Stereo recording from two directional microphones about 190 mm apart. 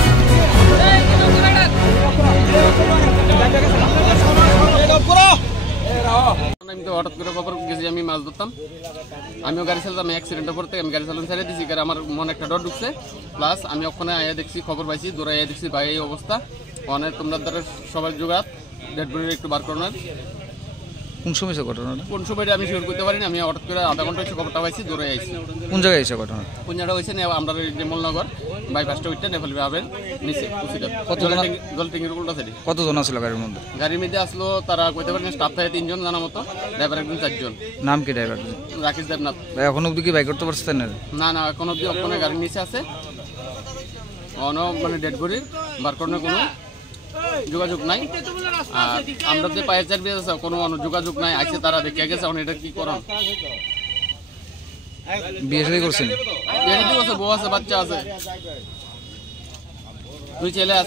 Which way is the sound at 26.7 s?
30° left (ahead or behind).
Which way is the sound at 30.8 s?
30° left (ahead or behind).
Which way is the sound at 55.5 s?
20° left (ahead or behind).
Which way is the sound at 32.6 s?
15° left (ahead or behind).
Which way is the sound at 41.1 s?
30° left (ahead or behind).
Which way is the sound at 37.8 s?
15° left (ahead or behind).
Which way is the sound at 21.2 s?
20° left (ahead or behind).